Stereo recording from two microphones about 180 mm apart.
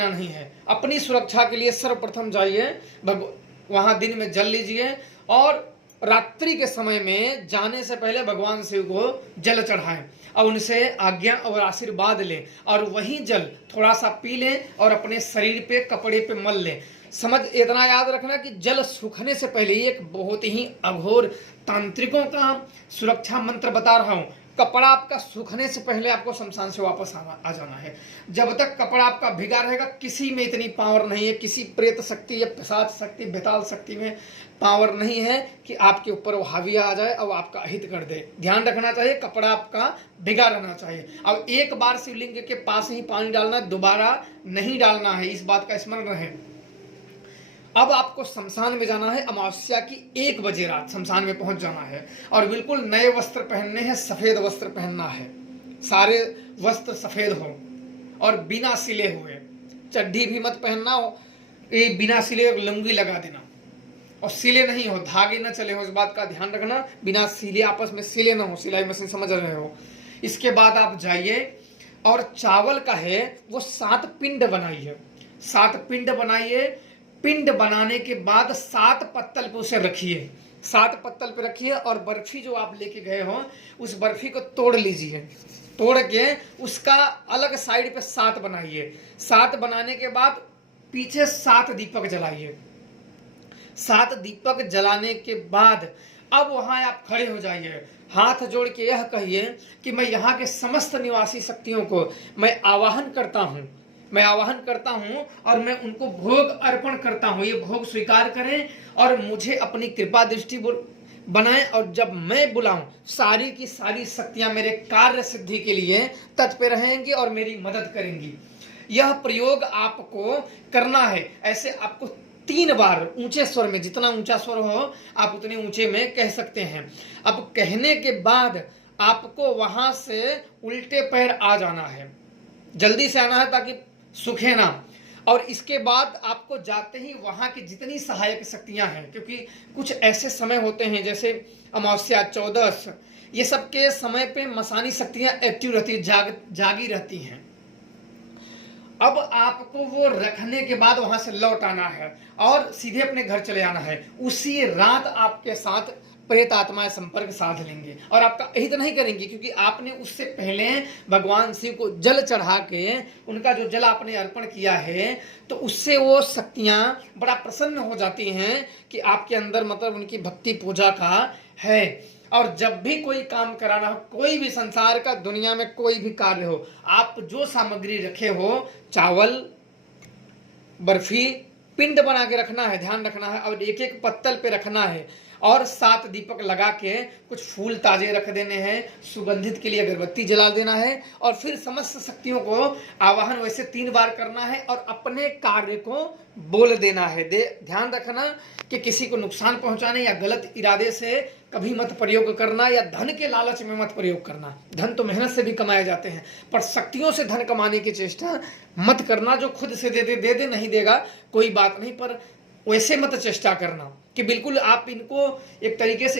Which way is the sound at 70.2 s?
45° left (ahead or behind).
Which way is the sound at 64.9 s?
40° left (ahead or behind).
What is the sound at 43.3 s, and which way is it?
Speech, 35° left (ahead or behind).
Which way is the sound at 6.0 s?
30° left (ahead or behind).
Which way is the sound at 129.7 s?
35° left (ahead or behind).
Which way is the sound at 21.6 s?
40° left (ahead or behind).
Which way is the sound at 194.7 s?
25° left (ahead or behind).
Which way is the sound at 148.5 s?
40° left (ahead or behind).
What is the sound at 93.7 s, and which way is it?
Speech, 35° left (ahead or behind).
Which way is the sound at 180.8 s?
35° left (ahead or behind).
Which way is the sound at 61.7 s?
50° left (ahead or behind).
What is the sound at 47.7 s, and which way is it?
Speech, 35° left (ahead or behind).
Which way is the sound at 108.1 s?
45° left (ahead or behind).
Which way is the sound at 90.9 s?
45° left (ahead or behind).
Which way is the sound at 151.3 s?
40° left (ahead or behind).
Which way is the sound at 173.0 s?
35° left (ahead or behind).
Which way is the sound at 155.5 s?
30° left (ahead or behind).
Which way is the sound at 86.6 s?
35° left (ahead or behind).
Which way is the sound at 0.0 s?
40° left (ahead or behind).